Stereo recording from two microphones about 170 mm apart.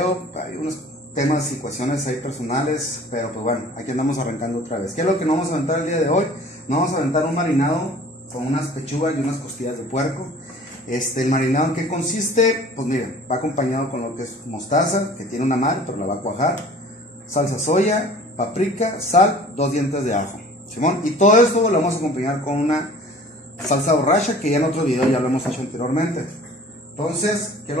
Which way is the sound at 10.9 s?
50° left (ahead or behind).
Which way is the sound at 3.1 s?
45° left (ahead or behind).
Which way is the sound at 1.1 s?
45° left (ahead or behind).